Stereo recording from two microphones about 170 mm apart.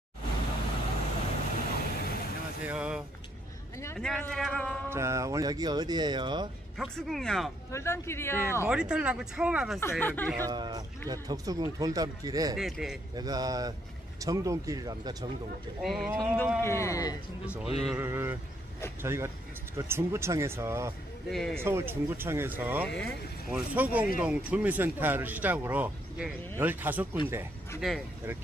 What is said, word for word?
안녕하세요. 안녕하세요. 자, 오늘 여기가 어디예요? 덕수궁요. 돌담길이요. 네, 머리털 나고 처음 와봤어요, 여기. 아, 덕수궁 돌담길에. 네네. 내가 정동길이랍니다, 정동길. 네, 정동길. 정동길. 그래서 오늘 저희가 그 중구청에서, 네. 서울 중구청에서 네. 오늘 소공동 주민센터를 시작으로 네. 열다섯 군데 네. 이렇게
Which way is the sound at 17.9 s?
15° right (ahead or behind).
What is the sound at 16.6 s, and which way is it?
Speech, 15° left (ahead or behind).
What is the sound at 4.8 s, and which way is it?
Speech, 15° right (ahead or behind).